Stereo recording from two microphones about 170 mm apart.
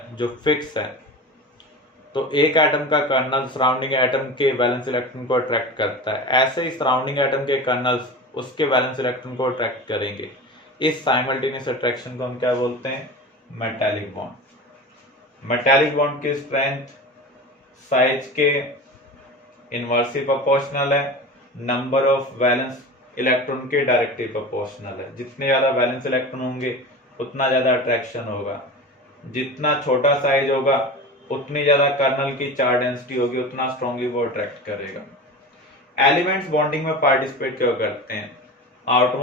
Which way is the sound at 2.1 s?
25° left (ahead or behind).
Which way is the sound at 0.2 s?
25° left (ahead or behind).